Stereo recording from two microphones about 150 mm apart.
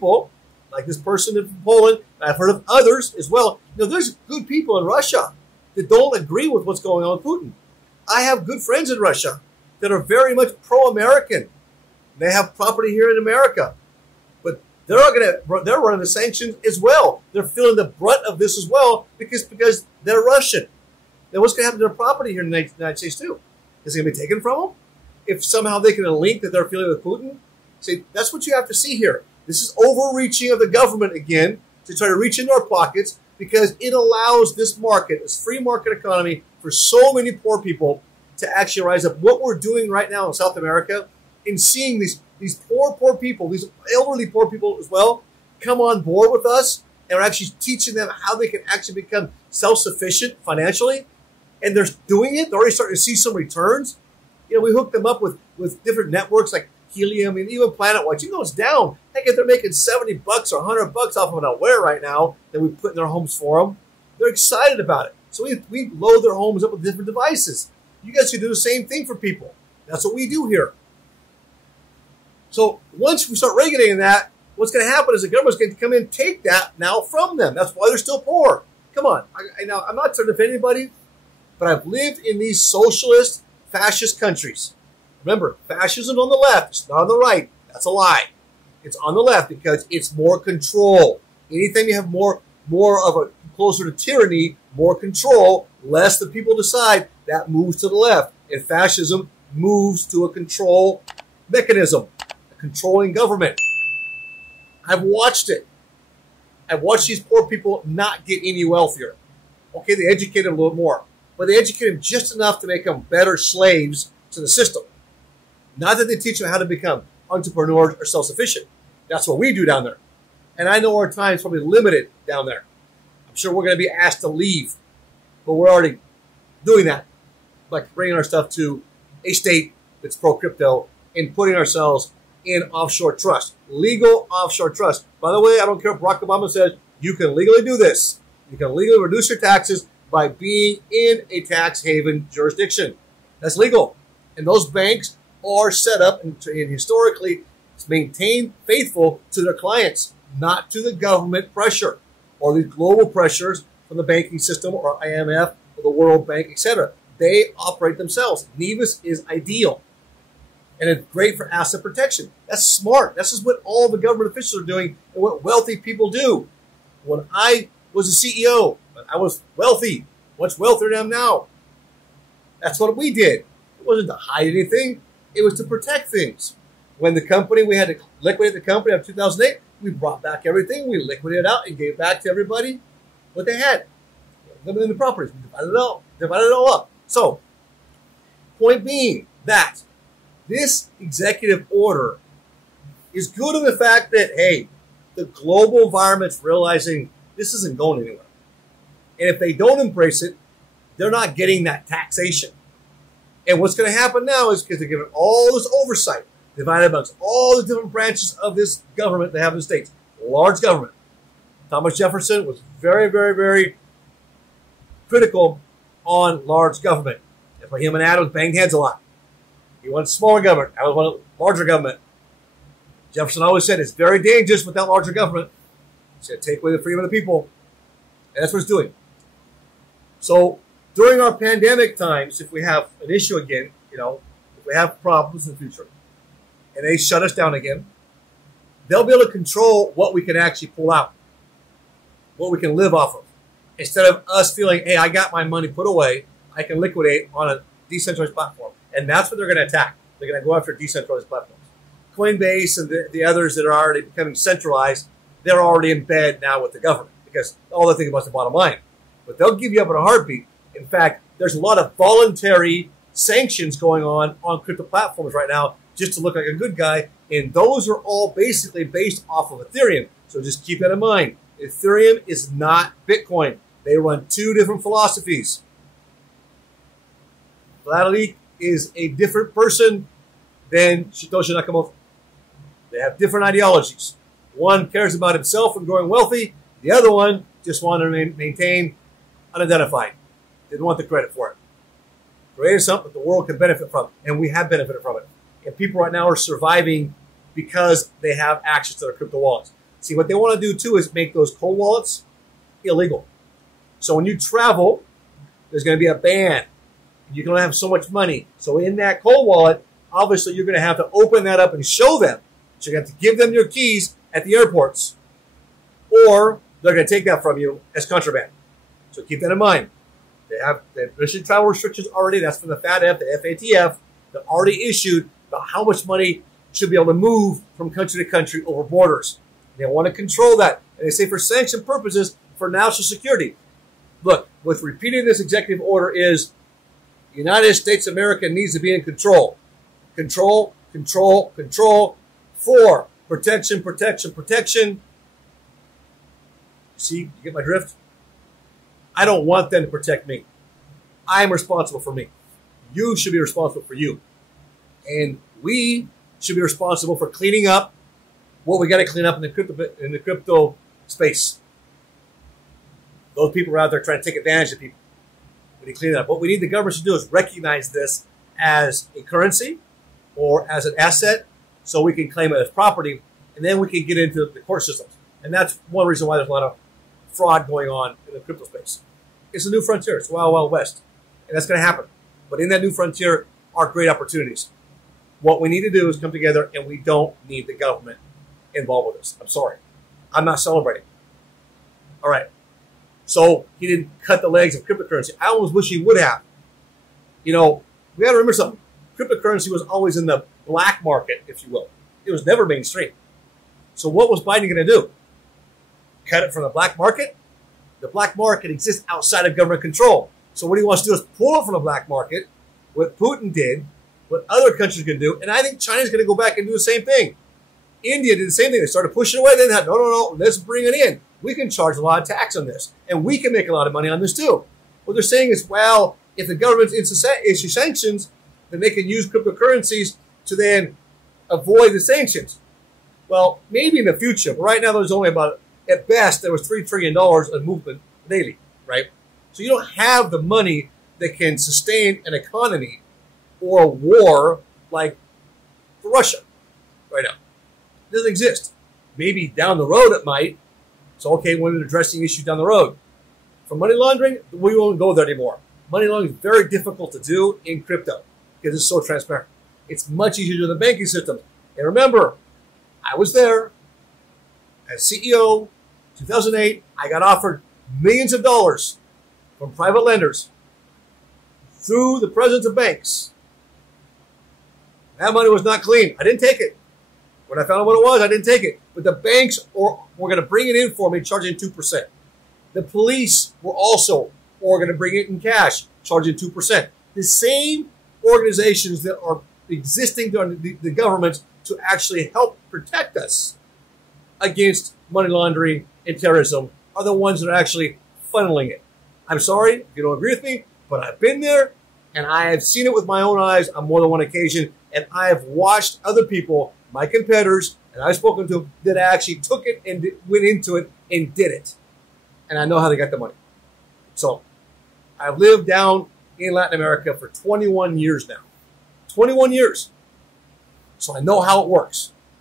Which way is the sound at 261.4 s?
5° left (ahead or behind).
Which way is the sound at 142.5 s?
5° right (ahead or behind).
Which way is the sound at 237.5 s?
5° right (ahead or behind).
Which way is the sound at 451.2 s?
Centre (ahead or behind).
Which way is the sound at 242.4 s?
5° right (ahead or behind).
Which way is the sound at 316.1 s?
5° left (ahead or behind).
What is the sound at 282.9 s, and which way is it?
Speech, 5° right (ahead or behind).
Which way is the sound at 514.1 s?
5° right (ahead or behind).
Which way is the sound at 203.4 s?
5° right (ahead or behind).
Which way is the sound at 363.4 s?
Centre (ahead or behind).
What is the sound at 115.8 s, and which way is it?
Speech, centre (ahead or behind).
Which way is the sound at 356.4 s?
Centre (ahead or behind).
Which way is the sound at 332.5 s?
Centre (ahead or behind).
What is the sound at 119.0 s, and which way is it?
Speech, 5° right (ahead or behind).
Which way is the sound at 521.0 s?
Centre (ahead or behind).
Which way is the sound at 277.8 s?
5° left (ahead or behind).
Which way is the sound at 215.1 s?
5° left (ahead or behind).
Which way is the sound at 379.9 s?
5° right (ahead or behind).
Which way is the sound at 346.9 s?
5° right (ahead or behind).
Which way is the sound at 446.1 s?
Centre (ahead or behind).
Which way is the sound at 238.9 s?
Centre (ahead or behind).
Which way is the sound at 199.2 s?
5° left (ahead or behind).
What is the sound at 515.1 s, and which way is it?
Speech, 5° right (ahead or behind).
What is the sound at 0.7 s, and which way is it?
Speech, centre (ahead or behind).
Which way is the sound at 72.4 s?
5° left (ahead or behind).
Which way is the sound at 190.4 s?
Centre (ahead or behind).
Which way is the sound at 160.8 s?
Centre (ahead or behind).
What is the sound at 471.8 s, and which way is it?
Speech, 5° right (ahead or behind).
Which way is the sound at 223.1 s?
5° left (ahead or behind).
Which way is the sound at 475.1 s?
5° right (ahead or behind).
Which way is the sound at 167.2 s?
5° right (ahead or behind).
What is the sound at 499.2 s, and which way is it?
Speech, 5° right (ahead or behind).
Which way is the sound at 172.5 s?
Centre (ahead or behind).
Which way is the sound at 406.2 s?
Centre (ahead or behind).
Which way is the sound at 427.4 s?
Centre (ahead or behind).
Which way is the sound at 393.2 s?
5° right (ahead or behind).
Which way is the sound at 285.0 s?
Centre (ahead or behind).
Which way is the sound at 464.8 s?
Centre (ahead or behind).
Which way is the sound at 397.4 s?
5° left (ahead or behind).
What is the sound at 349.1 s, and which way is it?
Speech, 5° right (ahead or behind).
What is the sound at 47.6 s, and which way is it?
Speech, 5° right (ahead or behind).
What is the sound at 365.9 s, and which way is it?
Speech, centre (ahead or behind).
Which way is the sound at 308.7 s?
5° left (ahead or behind).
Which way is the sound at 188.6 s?
Centre (ahead or behind).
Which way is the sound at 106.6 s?
5° right (ahead or behind).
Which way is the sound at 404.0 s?
Centre (ahead or behind).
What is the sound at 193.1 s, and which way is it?
Speech, centre (ahead or behind).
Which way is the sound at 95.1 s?
Centre (ahead or behind).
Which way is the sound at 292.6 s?
Centre (ahead or behind).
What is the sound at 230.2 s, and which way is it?
A man's voice, 5° right (ahead or behind).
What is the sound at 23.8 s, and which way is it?
Speech, centre (ahead or behind).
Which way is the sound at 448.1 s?
5° right (ahead or behind).